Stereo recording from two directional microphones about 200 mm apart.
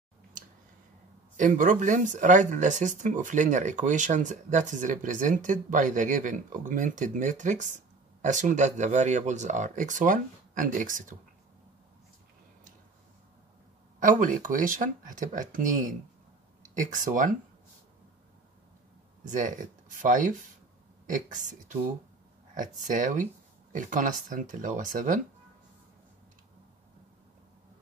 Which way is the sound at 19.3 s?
40° right (ahead or behind).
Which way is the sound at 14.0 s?
40° right (ahead or behind).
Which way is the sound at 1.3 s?
40° right (ahead or behind).